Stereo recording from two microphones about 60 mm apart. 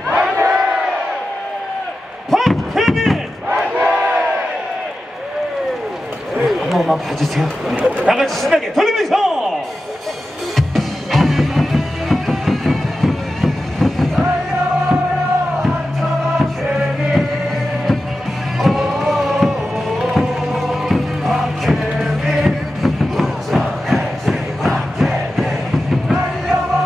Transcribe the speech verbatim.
박태민! 한 번만 봐주세요. 다 같이 신나게 돌리면서!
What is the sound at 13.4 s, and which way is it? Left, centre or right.
Train, centre.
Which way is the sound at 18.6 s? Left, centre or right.
Centre.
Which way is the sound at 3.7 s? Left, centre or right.
Right.